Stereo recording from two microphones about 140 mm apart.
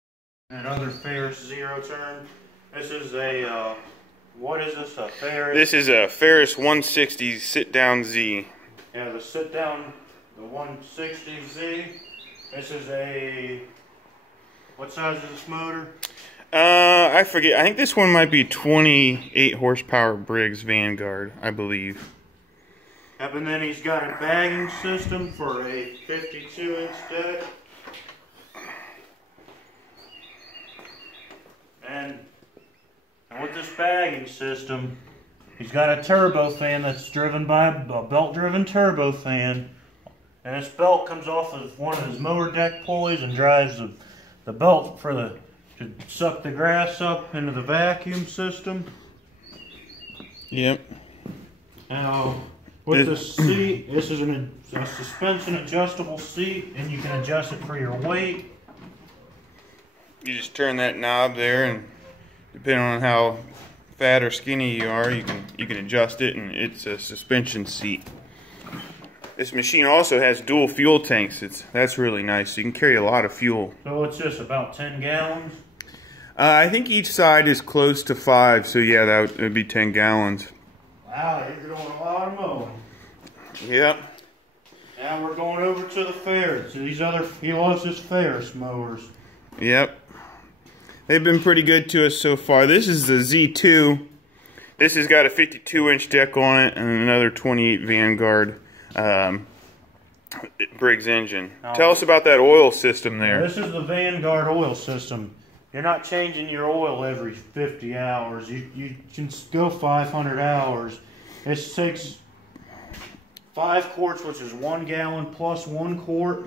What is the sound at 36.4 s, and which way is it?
Speech, 40° right (ahead or behind).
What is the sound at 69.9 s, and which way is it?
Speech, 20° left (ahead or behind).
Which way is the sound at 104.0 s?
25° right (ahead or behind).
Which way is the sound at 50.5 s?
50° left (ahead or behind).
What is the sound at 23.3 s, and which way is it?
A man's voice, 5° left (ahead or behind).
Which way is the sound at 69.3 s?
25° left (ahead or behind).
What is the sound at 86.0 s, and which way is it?
Speech, 50° right (ahead or behind).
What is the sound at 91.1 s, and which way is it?
Speech, 25° left (ahead or behind).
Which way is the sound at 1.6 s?
15° right (ahead or behind).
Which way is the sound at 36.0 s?
30° right (ahead or behind).